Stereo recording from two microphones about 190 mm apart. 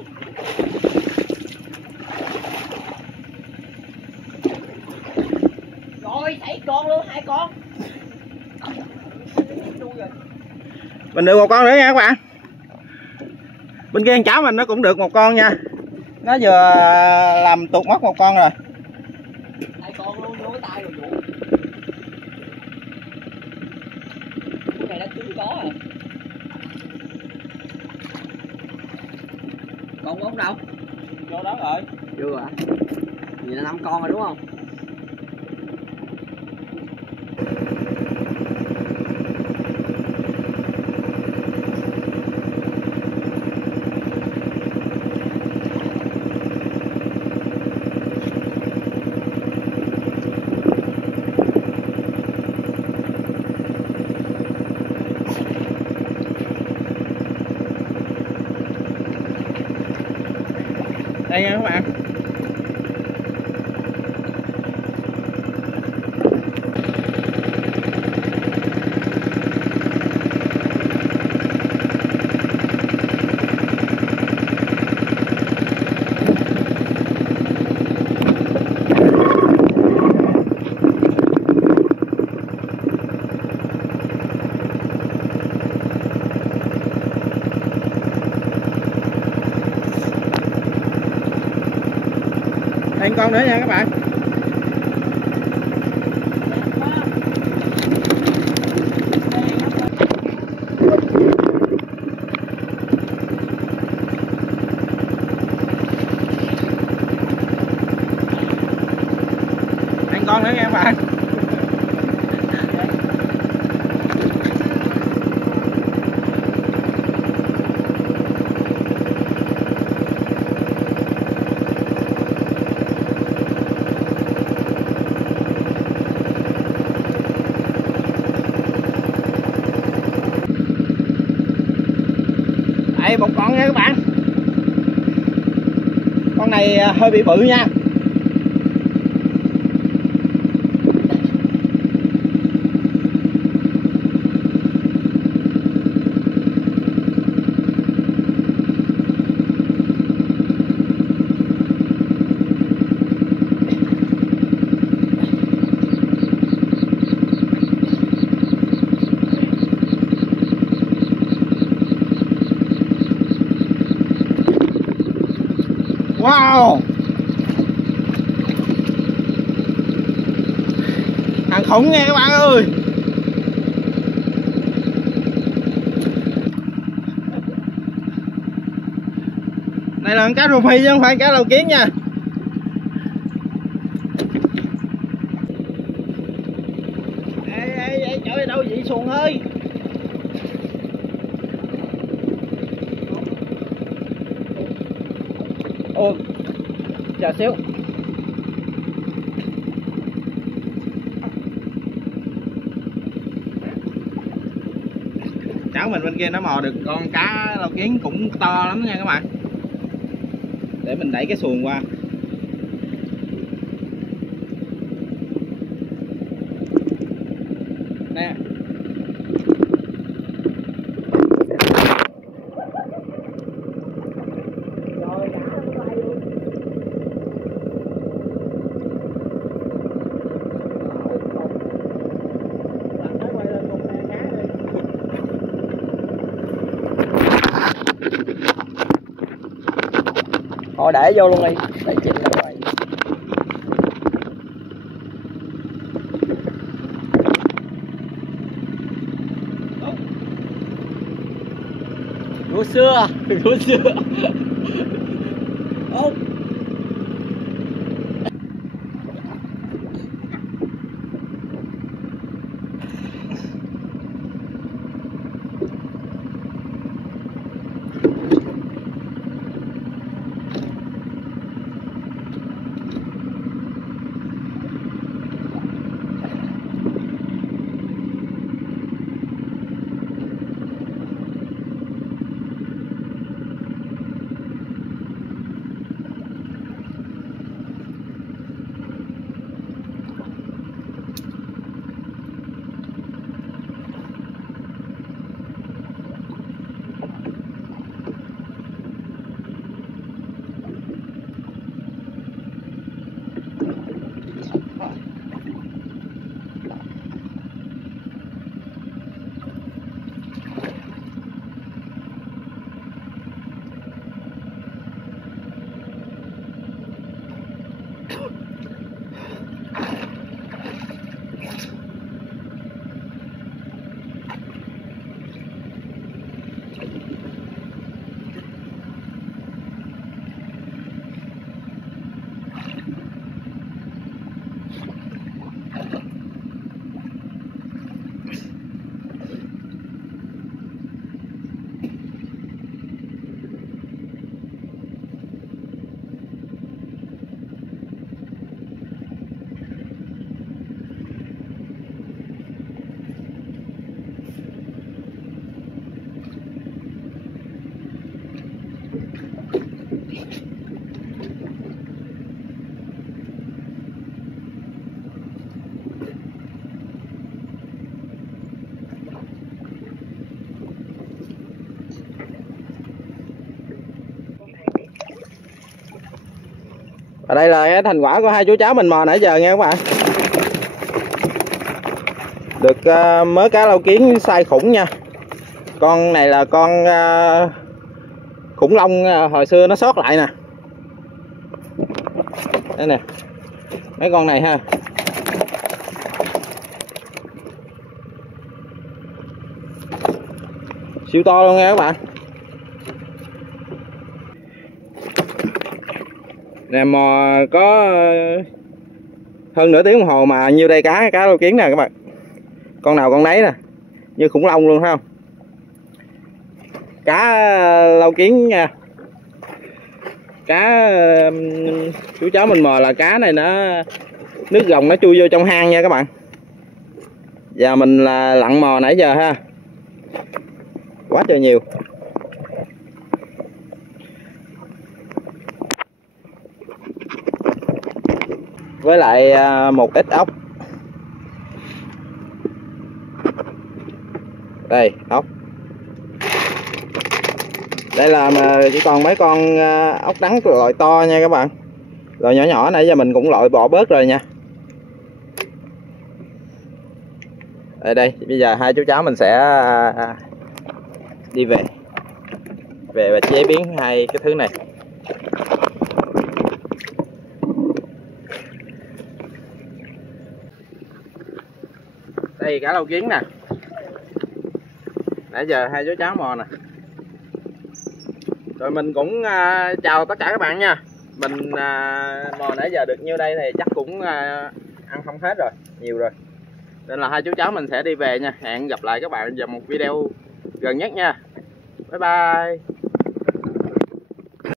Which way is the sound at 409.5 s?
45° left (ahead or behind).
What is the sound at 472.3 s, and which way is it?
Speech, centre (ahead or behind).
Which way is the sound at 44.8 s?
45° left (ahead or behind).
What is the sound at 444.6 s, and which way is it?
Speech, 25° left (ahead or behind).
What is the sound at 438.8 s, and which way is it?
Speech, 30° left (ahead or behind).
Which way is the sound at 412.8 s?
10° left (ahead or behind).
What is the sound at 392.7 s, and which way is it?
Speech, 30° left (ahead or behind).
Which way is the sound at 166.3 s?
10° left (ahead or behind).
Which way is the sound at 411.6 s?
Centre (ahead or behind).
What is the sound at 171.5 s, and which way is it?
Speech, 15° left (ahead or behind).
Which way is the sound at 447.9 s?
30° left (ahead or behind).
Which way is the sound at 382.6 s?
20° left (ahead or behind).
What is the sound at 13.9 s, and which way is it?
Speech, 10° left (ahead or behind).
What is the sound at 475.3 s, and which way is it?
Speech, 5° left (ahead or behind).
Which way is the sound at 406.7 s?
40° left (ahead or behind).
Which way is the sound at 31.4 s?
30° left (ahead or behind).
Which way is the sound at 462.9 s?
25° left (ahead or behind).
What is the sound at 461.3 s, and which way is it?
Speech, 30° left (ahead or behind).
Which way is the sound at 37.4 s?
45° left (ahead or behind).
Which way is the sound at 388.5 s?
20° left (ahead or behind).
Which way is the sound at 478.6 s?
5° left (ahead or behind).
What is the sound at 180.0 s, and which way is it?
Speech, 5° right (ahead or behind).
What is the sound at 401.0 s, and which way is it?
Speech, 35° left (ahead or behind).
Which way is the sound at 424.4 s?
40° left (ahead or behind).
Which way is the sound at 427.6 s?
25° left (ahead or behind).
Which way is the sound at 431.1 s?
35° left (ahead or behind).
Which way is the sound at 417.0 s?
20° left (ahead or behind).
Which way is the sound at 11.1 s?
10° left (ahead or behind).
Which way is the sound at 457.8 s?
25° left (ahead or behind).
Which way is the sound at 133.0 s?
5° left (ahead or behind).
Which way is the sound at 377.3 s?
20° left (ahead or behind).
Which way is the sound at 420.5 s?
40° left (ahead or behind).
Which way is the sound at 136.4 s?
5° left (ahead or behind).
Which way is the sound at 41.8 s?
40° left (ahead or behind).